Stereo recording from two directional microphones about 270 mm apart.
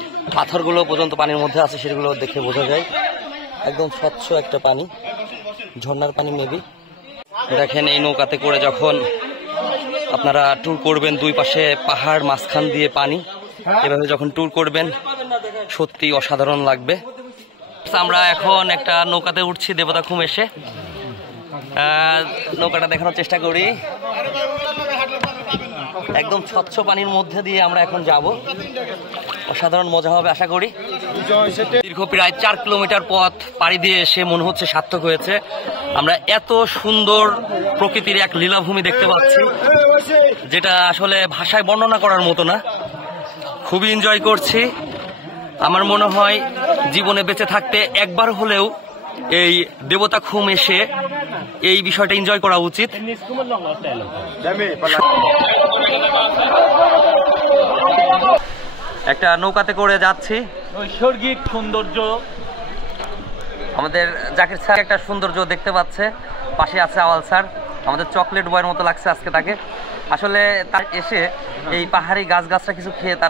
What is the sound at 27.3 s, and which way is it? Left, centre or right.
A man's voice, left.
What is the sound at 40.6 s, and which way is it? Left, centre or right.
A man's voice, centre.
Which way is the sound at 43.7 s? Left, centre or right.
Centre.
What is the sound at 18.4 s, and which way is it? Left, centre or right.
Speech, centre.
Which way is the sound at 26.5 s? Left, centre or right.
Left.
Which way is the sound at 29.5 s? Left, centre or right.
Left.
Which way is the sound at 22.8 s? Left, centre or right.
Left.